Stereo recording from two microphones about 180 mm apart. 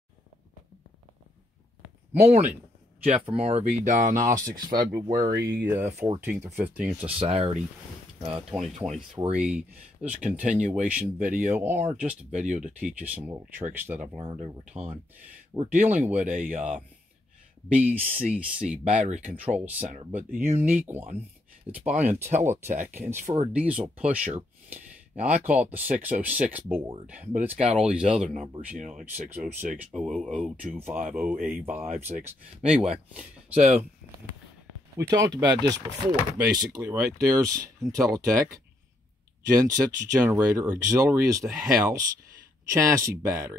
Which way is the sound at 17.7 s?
10° right (ahead or behind).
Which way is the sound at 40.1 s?
15° right (ahead or behind).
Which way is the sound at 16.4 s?
45° right (ahead or behind).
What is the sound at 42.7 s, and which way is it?
Speech, 20° right (ahead or behind).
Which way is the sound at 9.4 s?
5° right (ahead or behind).